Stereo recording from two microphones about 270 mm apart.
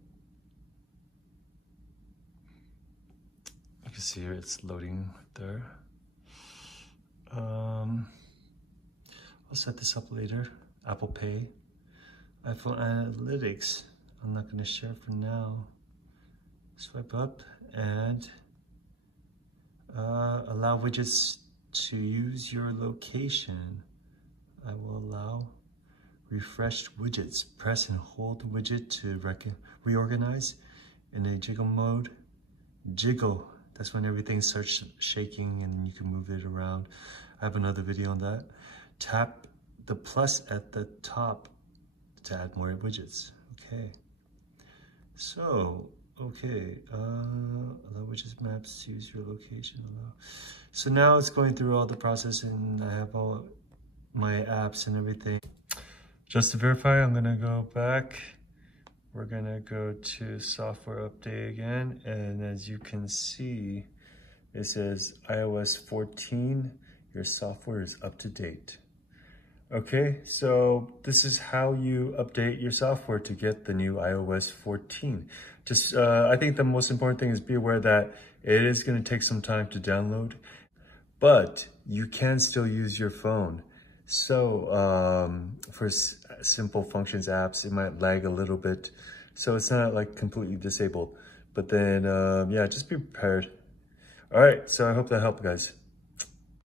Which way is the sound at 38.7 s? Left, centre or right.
Right.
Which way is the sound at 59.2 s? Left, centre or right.
Centre.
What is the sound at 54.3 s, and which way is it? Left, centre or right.
Speech, centre.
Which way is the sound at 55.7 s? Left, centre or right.
Centre.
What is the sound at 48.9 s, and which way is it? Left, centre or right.
Speech, right.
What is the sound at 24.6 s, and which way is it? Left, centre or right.
Speech, centre.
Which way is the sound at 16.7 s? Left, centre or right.
Right.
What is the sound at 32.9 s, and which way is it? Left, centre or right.
Speech, right.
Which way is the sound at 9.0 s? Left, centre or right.
Right.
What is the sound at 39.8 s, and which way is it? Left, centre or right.
Speech, right.